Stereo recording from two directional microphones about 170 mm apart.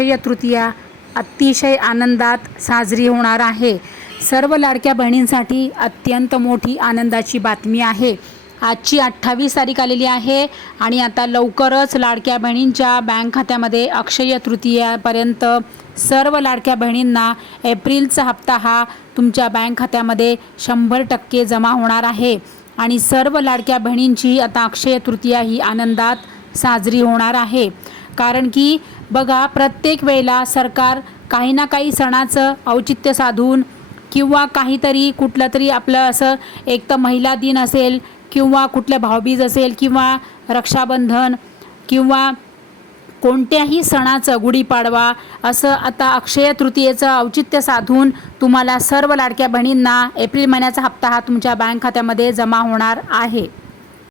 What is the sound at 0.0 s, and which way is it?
A woman's voice, 15° left (ahead or behind).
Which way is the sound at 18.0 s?
30° left (ahead or behind).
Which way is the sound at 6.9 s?
15° left (ahead or behind).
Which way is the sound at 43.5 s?
35° left (ahead or behind).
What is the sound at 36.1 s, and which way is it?
A woman's voice, 30° left (ahead or behind).